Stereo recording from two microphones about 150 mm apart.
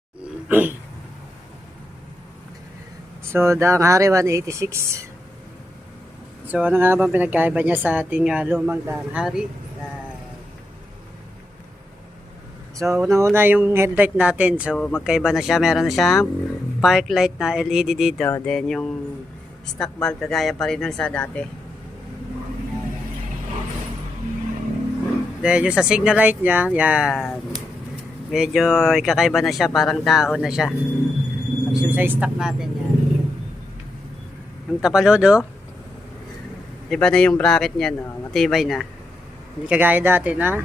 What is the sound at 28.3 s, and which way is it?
Speech, centre (ahead or behind).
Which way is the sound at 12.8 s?
10° right (ahead or behind).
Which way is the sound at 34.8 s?
5° right (ahead or behind).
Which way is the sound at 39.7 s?
10° right (ahead or behind).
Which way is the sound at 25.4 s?
5° right (ahead or behind).